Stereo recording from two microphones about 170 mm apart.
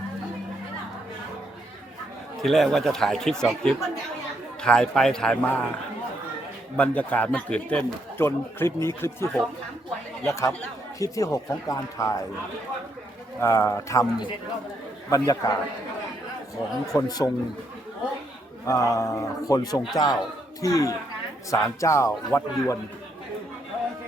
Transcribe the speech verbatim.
ทีแรกว่าจะถ่ายคลิปสองคลิปถ่ายไปถ่ายมาบรรยากาศมันตื่นเต้นจนคลิปนี้คลิปที่หกนะครับคลิปที่หกของการถ่ายทำบรรยากาศของคนทรงคนทรงเจ้าที่ศาลเจ้าวัดยวน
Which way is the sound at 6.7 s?
10° left (ahead or behind).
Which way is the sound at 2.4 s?
Centre (ahead or behind).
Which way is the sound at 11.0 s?
20° left (ahead or behind).